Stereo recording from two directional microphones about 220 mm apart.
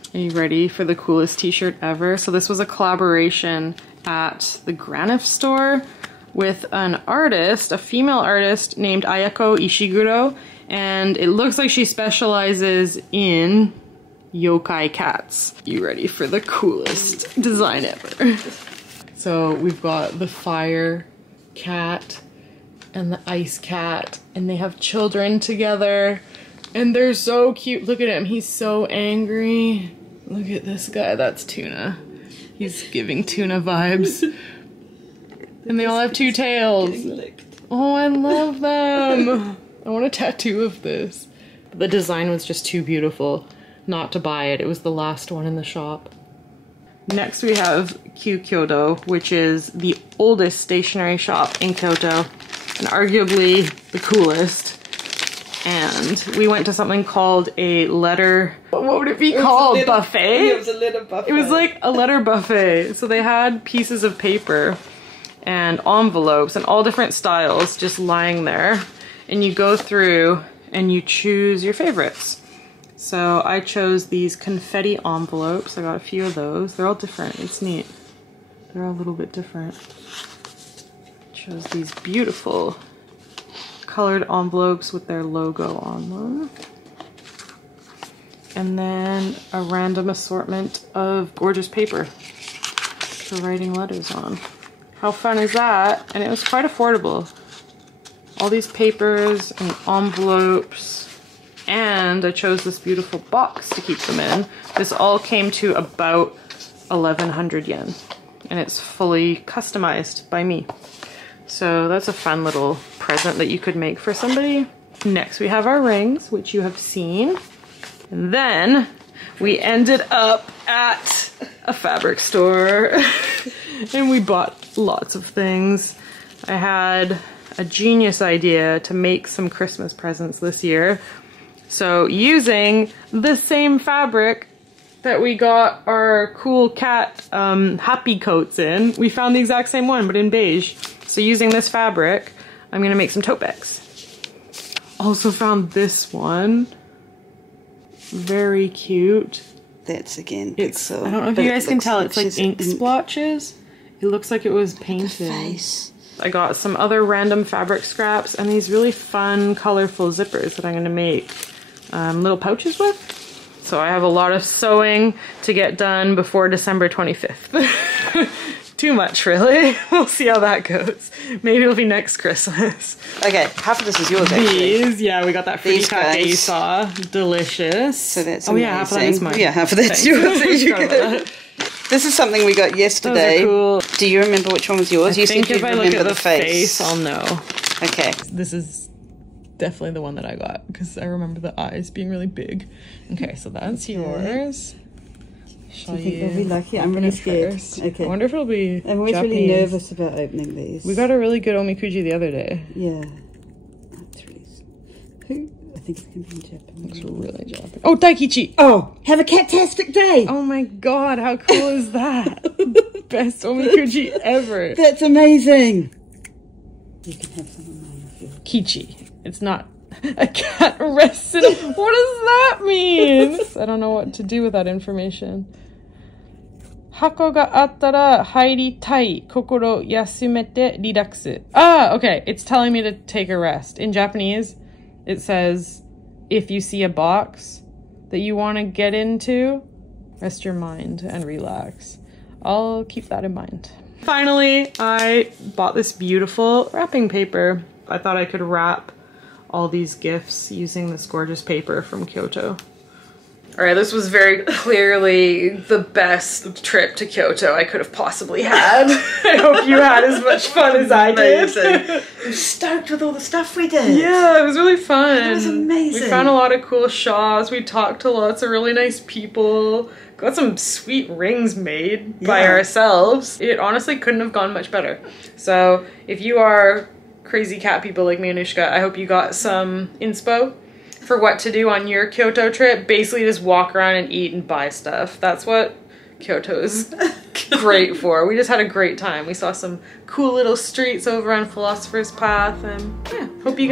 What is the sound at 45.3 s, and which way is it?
Speech, centre (ahead or behind).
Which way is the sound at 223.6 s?
20° left (ahead or behind).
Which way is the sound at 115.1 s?
15° right (ahead or behind).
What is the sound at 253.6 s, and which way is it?
Speech, centre (ahead or behind).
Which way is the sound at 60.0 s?
10° right (ahead or behind).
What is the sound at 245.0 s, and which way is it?
Speech, 15° right (ahead or behind).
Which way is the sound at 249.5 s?
10° right (ahead or behind).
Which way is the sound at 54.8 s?
Centre (ahead or behind).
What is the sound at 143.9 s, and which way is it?
Shuffling cards, centre (ahead or behind).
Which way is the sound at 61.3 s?
10° right (ahead or behind).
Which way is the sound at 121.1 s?
Centre (ahead or behind).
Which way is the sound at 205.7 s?
Centre (ahead or behind).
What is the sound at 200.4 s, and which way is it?
Speech, 15° left (ahead or behind).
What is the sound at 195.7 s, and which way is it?
Speech, centre (ahead or behind).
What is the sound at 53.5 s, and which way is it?
Speech, centre (ahead or behind).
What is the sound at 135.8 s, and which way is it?
Speech, 10° right (ahead or behind).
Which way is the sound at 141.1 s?
15° right (ahead or behind).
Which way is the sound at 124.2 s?
15° right (ahead or behind).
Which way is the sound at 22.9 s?
Centre (ahead or behind).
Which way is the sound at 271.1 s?
Centre (ahead or behind).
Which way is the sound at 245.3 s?
Centre (ahead or behind).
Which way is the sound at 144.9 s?
15° right (ahead or behind).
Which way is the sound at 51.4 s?
Centre (ahead or behind).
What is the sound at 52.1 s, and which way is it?
Crumpling, centre (ahead or behind).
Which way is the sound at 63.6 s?
5° left (ahead or behind).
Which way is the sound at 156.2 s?
15° right (ahead or behind).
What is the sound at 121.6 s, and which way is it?
Speech, 15° right (ahead or behind).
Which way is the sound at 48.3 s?
15° right (ahead or behind).